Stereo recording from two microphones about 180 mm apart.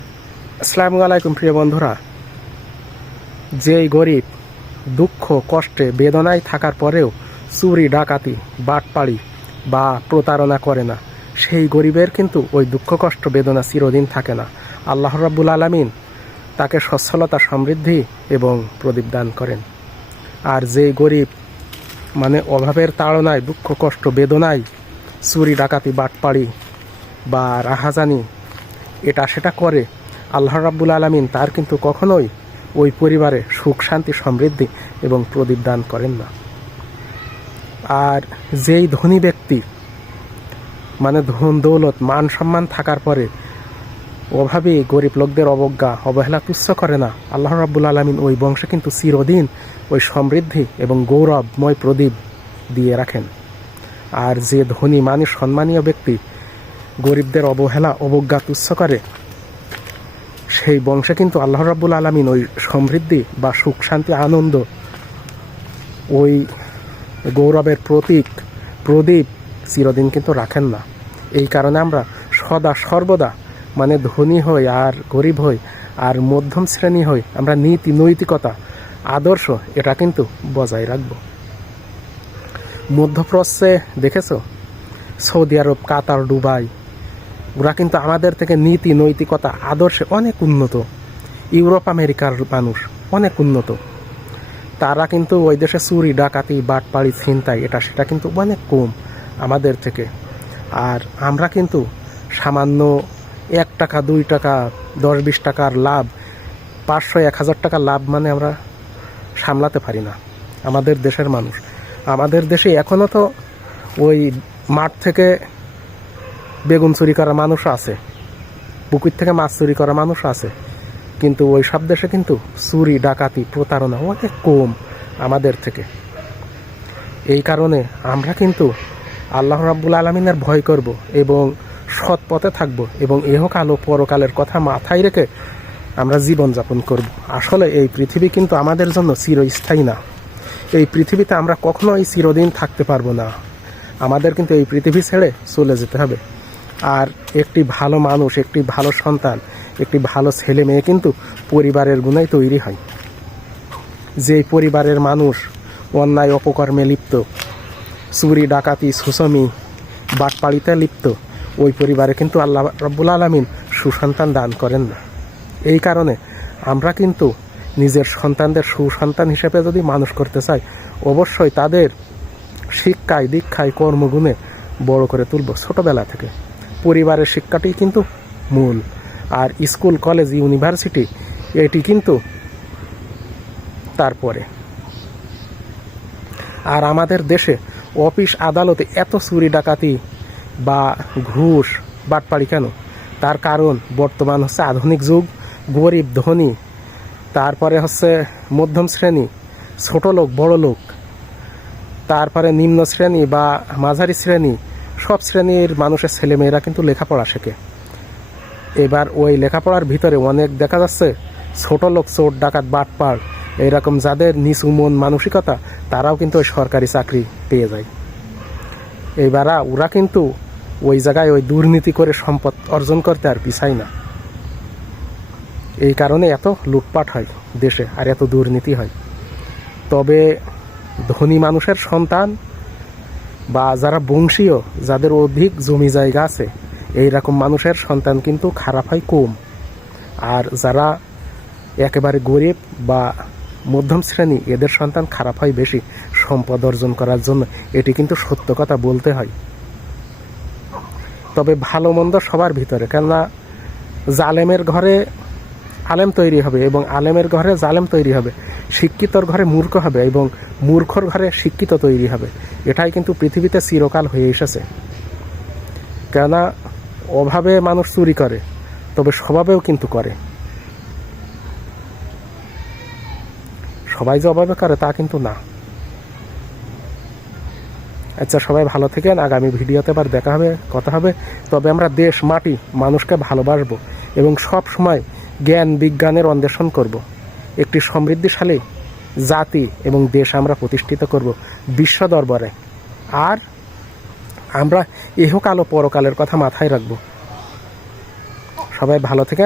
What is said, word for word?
আসসালামু আলাইকুম প্রিয় বন্ধুরা, যেই গরিব দুঃখ কষ্টে বেদনায় থাকার পরেও চুরি ডাকাতি বাটপাড়ি বা প্রতারণা করে না, সেই গরিবের কিন্তু ওই দুঃখ কষ্ট বেদনা চিরদিন থাকে না। আল্লাহ রাব্বুল আলামিন তাকে সচ্ছলতা সমৃদ্ধি এবং প্রদীপ দান করেন। আর যেই গরিব মানে অভাবের তাড়নায় দুঃখ কষ্ট বেদনায় চুরি ডাকাতি বাটপাড়ি বা রাহাজানি এটা সেটা করে, আল্লাহ রাব্বুল আলামিন তার কিন্তু কখনোই ওই পরিবারে সুখ শান্তি সমৃদ্ধি এবং প্রদীপ দান করেন না। আর যেই ধনী ব্যক্তি মানে ধন দৌলত মান সম্মান থাকার পরে অভাবে গরিব লোকদের অবজ্ঞা অবহেলা তুচ্ছ করে না, আল্লাহ রাব্বুল আলামিন ওই বংশে কিন্তু চিরদিন ওই সমৃদ্ধি এবং গৌরবময় প্রদীপ দিয়ে রাখেন। আর যে ধনী মানে সম্মানীয় ব্যক্তি গরিবদের অবহেলা অবজ্ঞা তুচ্ছ করে, সেই বংশে কিন্তু আল্লাহ রাব্বুল আলামিন ওই সমৃদ্ধি বা সুখ শান্তি আনন্দ ওই গৌরবের প্রতীক প্রদীপ চিরদিন কিন্তু রাখেন না। এই কারণে আমরা সদা সর্বদা মানে ধনী হই আর গরিব হই আর মধ্যম শ্রেণী হই, আমরা নীতি নৈতিকতা আদর্শ এটা কিন্তু বজায় রাখব। মধ্যপ্রাচ্যে দেখেছো, সৌদি আরব, কাতার, দুবাই, ওরা কিন্তু আমাদের থেকে নীতি নৈতিকতা আদর্শে অনেক উন্নত। ইউরোপ আমেরিকার মানুষ অনেক উন্নত, তারা কিন্তু ওই দেশে চুরি ডাকাতি বাটপাড়ি ছিনতাই এটা সেটা কিন্তু অনেক কম আমাদের থেকে। আর আমরা কিন্তু সামান্য এক টাকা দুই টাকা দশ বিশ টাকার লাভ, পাঁচশো এক হাজার টাকার লাভ মানে আমরা সামলাতে পারি না আমাদের দেশের মানুষ। আমাদের দেশে এখনও তো ওই মাঠ থেকে বেগুন চুরি করা মানুষ আছে, পুকুর থেকে মাছ চুরি করা মানুষ আছে, কিন্তু ওই সব দেশে কিন্তু চুরি ডাকাতি প্রতারণা অনেক কম আমাদের থেকে। এই কারণে আমরা কিন্তু আল্লাহ রাব্বুল আলামিনের ভয় করব এবং সৎ পথে থাকব এবং ইহকাল ও পরকালের কথা মাথায় রেখে আমরা জীবনযাপন করব। আসলে এই পৃথিবী কিন্তু আমাদের জন্য চিরস্থায়ী না। এই পৃথিবীতে আমরা কখনোই চিরদিন থাকতে পারবো না, আমাদের কিন্তু এই পৃথিবী ছেড়ে চলে যেতে হবে। আর একটি ভালো মানুষ, একটি ভালো সন্তান, একটি ভালো ছেলে মেয়ে কিন্তু পরিবারের গুণেই তৈরি হয়। যে পরিবারের মানুষ অন্যায় অপকর্মে লিপ্ত, চুরি ডাকাতি সুসমি বাটপাড়িতে লিপ্ত, ওই পরিবারে কিন্তু আল্লাহ রাব্বুল আলামিন সুসন্তান দান করেন না। এই কারণে আমরা কিন্তু নিজের সন্তানদের সুসন্তান হিসেবে যদি মানুষ করতে চাই, অবশ্যই তাদের শিক্ষায় দীক্ষায় কর্মগুণে বড় করে তুলব ছোটোবেলা থেকে। পরিবারের শিক্ষাটি কিন্তু মূল, আর স্কুল কলেজ ইউনিভার্সিটি এটি কিন্তু তারপরে। আর আমাদের দেশে অফিস আদালতে এত চুরি ডাকাতি বা ঘুষ বাটপাড়ি কেন? তার কারণ বর্তমান হচ্ছে আধুনিক যুগ, গরিব ধনী, তারপরে হচ্ছে মধ্যম শ্রেণী, ছোট লোক বড় লোক, তারপরে নিম্ন শ্রেণী বা মাঝারি শ্রেণী, সব শ্রেণীর মানুষের ছেলেমেয়েরা কিন্তু লেখাপড়া শেখে। এবার ওই লেখাপড়ার ভিতরে অনেক দেখা যাচ্ছে ছোট লোক চোর ডাকাত বাটপাড় এইরকম যাদের নিচু মন মানসিকতা, তারাও কিন্তু ওই সরকারি চাকরি পেয়ে যায়। এইবার ওরা কিন্তু ওই জায়গায় ওই দুর্নীতি করে সম্পদ অর্জন করতে আর পিছায় না। এই কারণে এত লুটপাট হয় দেশে আর এত দুর্নীতি হয়। তবে ধনী মানুষের সন্তান বা যারা বংশীয়, যাদের অধিক জমি জায়গা আছে, এই রকম মানুষের সন্তান কিন্তু খারাপ হয় কম। আর যারা একেবারে গরিব বা মধ্যম শ্রেণী, এদের সন্তান খারাপ হয় বেশি সম্পদ অর্জন করার জন্য। এটি কিন্তু সত্য কথা বলতে হয়। তবে ভালো মন্দ সবার ভিতরে, কেননা জালেমের ঘরে আলেম তৈরি হবে এবং আলেমের ঘরে জালেম তৈরি হবে, শিক্ষিতর ঘরে মূর্খ হবে এবং মূর্খর ঘরে শিক্ষিত তৈরি হবে। এটাই কিন্তু পৃথিবীতে চিরকাল হয়ে এসেছে। কেননা অভাবে মানুষ চুরি করে, তবে স্বভাবেও কিন্তু করে। সবাই যে অভাবে করে তা কিন্তু না। আচ্ছা, সবাই ভালো থাকেন। আগামী ভিডিওতে আবার দেখা হবে, কথা হবে। তবে আমরা দেশ মাটি মানুষকে ভালোবাসবো এবং সব সময় জ্ঞান বিজ্ঞানের অন্বেষণ করব। একটি সমৃদ্ধিশালী জাতি এবং দেশ আমরা প্রতিষ্ঠিত করব বিশ্ব দরবারে। আর আমরা ইহকাল ও পরকালের কথা মাথায় রাখবো। সবাই ভালো থেকে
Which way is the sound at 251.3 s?
15° left (ahead or behind).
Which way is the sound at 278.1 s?
15° left (ahead or behind).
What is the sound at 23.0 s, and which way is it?
Speech, 15° left (ahead or behind).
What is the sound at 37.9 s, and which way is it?
Speech, 15° left (ahead or behind).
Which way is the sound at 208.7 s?
15° left (ahead or behind).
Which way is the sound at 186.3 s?
15° left (ahead or behind).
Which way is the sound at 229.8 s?
15° left (ahead or behind).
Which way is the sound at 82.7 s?
15° left (ahead or behind).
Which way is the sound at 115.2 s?
15° left (ahead or behind).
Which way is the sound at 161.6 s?
15° left (ahead or behind).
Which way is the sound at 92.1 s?
15° left (ahead or behind).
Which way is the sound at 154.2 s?
15° left (ahead or behind).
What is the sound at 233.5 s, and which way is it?
Speech, 15° left (ahead or behind).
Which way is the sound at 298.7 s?
15° left (ahead or behind).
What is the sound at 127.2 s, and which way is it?
A man's voice, 15° left (ahead or behind).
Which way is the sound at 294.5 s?
15° left (ahead or behind).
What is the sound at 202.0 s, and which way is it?
Speech, 15° left (ahead or behind).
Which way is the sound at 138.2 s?
20° left (ahead or behind).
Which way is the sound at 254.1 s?
15° left (ahead or behind).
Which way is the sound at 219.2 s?
15° left (ahead or behind).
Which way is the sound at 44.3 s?
15° left (ahead or behind).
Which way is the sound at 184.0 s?
15° left (ahead or behind).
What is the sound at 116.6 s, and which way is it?
A man's voice, 15° left (ahead or behind).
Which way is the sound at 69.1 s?
15° left (ahead or behind).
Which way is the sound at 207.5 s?
15° left (ahead or behind).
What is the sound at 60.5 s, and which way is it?
Speech, 15° left (ahead or behind).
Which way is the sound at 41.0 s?
15° left (ahead or behind).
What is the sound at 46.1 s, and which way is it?
Speech, 15° left (ahead or behind).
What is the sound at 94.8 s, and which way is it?
Speech, 15° left (ahead or behind).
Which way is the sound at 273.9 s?
15° left (ahead or behind).